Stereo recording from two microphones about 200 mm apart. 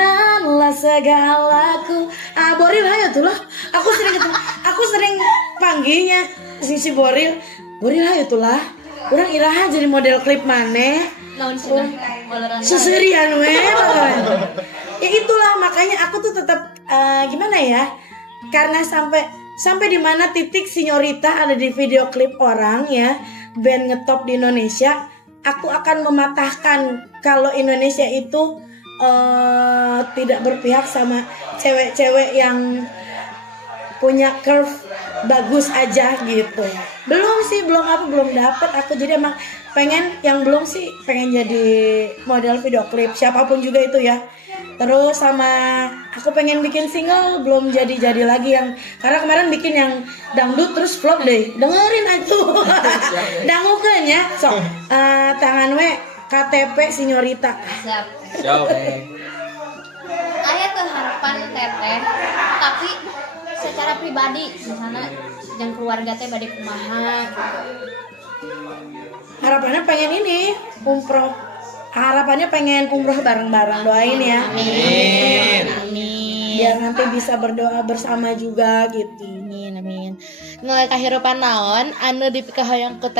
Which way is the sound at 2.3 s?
45° left (ahead or behind).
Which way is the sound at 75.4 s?
40° right (ahead or behind).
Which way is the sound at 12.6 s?
45° left (ahead or behind).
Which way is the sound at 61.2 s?
20° left (ahead or behind).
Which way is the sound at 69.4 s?
50° left (ahead or behind).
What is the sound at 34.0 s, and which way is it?
A woman's voice, 50° left (ahead or behind).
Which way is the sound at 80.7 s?
35° right (ahead or behind).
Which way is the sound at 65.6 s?
25° left (ahead or behind).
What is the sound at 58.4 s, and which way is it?
Speech, 25° right (ahead or behind).